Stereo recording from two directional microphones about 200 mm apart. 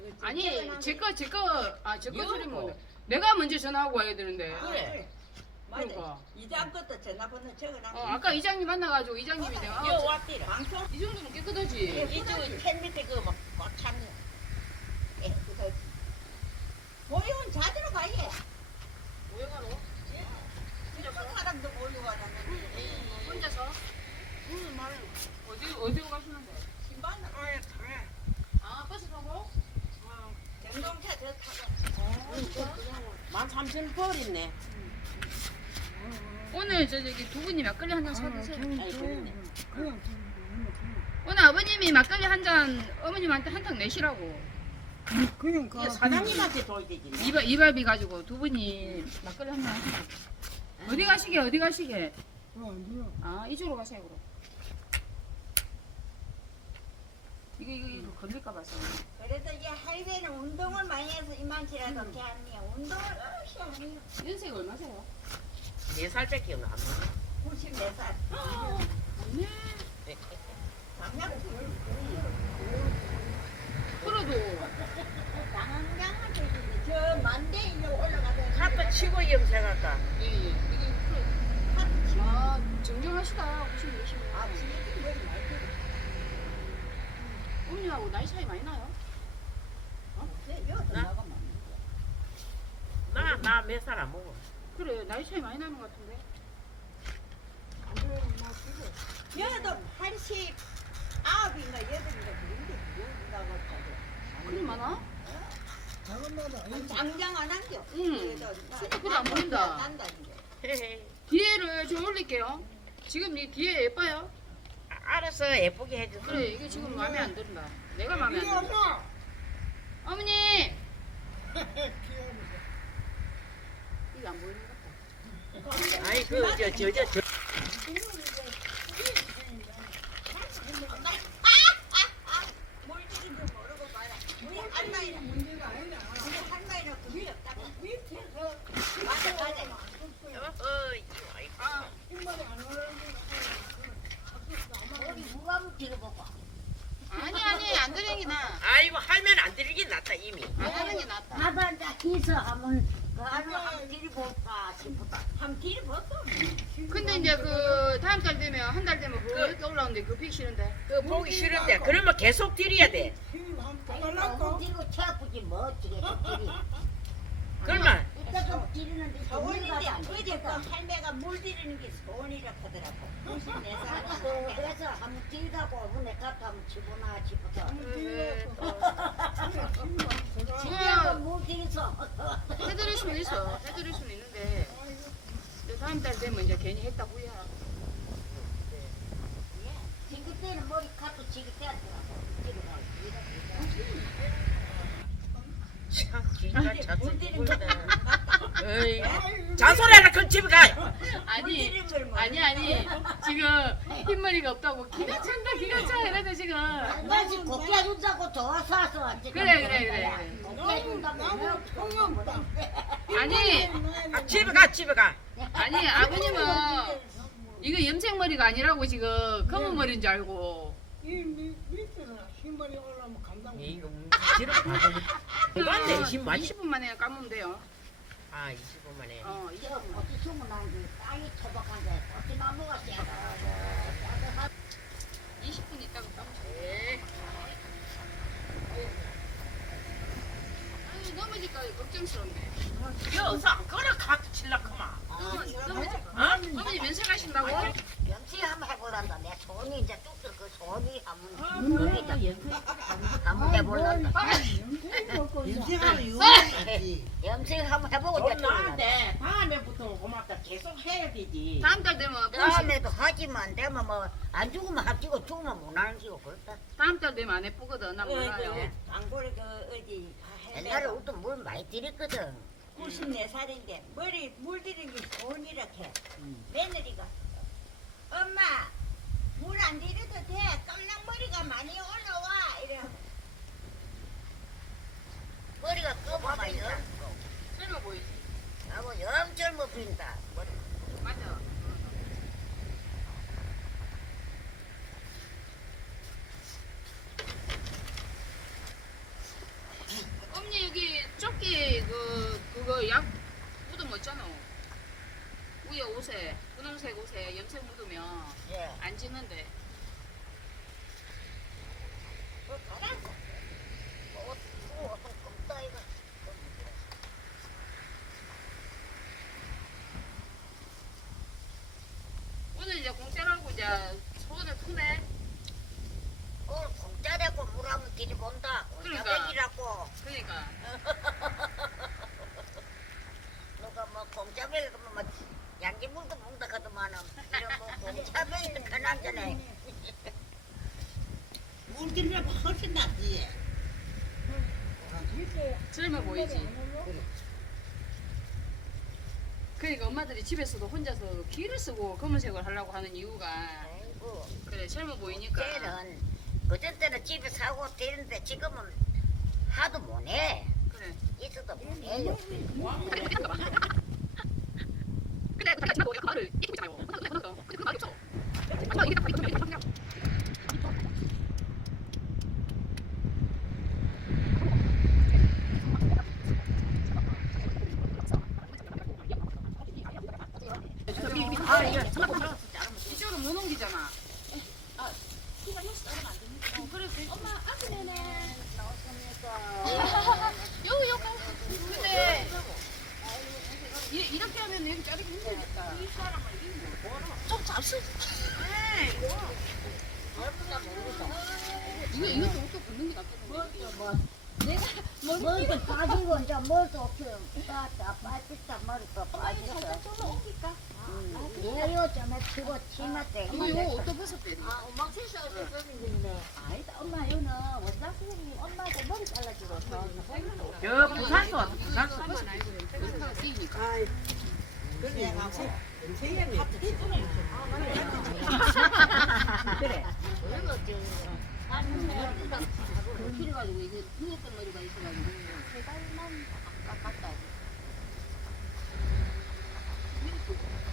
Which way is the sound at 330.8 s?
5° right (ahead or behind).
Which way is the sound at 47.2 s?
Centre (ahead or behind).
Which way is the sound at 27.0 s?
25° right (ahead or behind).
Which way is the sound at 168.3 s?
25° right (ahead or behind).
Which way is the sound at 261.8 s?
5° right (ahead or behind).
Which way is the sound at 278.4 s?
25° right (ahead or behind).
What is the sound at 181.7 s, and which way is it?
A woman's voice, 30° right (ahead or behind).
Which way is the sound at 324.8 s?
Centre (ahead or behind).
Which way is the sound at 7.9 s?
5° right (ahead or behind).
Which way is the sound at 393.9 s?
10° left (ahead or behind).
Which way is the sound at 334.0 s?
5° right (ahead or behind).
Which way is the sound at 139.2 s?
10° right (ahead or behind).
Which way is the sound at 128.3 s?
15° left (ahead or behind).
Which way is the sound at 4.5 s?
25° right (ahead or behind).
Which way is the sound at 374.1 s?
55° right (ahead or behind).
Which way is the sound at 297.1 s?
5° left (ahead or behind).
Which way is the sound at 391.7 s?
10° right (ahead or behind).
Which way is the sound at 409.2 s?
25° left (ahead or behind).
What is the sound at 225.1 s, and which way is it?
Speech, 25° right (ahead or behind).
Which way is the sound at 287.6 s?
5° right (ahead or behind).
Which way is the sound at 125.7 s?
15° left (ahead or behind).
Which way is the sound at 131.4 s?
25° right (ahead or behind).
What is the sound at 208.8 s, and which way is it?
Chatter, 25° right (ahead or behind).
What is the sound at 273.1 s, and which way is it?
Speech, 25° right (ahead or behind).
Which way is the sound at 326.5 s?
5° right (ahead or behind).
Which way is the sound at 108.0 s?
Centre (ahead or behind).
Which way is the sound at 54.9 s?
15° right (ahead or behind).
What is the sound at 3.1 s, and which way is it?
A man's voice, 5° right (ahead or behind).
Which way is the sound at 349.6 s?
Centre (ahead or behind).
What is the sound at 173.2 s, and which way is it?
A woman's voice, 25° right (ahead or behind).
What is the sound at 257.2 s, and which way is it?
Speech, 5° right (ahead or behind).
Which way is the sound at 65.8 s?
15° right (ahead or behind).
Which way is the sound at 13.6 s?
30° right (ahead or behind).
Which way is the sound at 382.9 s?
10° right (ahead or behind).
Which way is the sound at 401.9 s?
20° left (ahead or behind).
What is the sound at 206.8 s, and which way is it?
A woman's voice, 25° right (ahead or behind).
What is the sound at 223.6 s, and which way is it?
Fowl, 5° right (ahead or behind).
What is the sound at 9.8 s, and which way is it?
Speech, 25° right (ahead or behind).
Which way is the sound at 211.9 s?
30° right (ahead or behind).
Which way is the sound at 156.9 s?
5° right (ahead or behind).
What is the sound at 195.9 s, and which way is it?
Speech, 5° right (ahead or behind).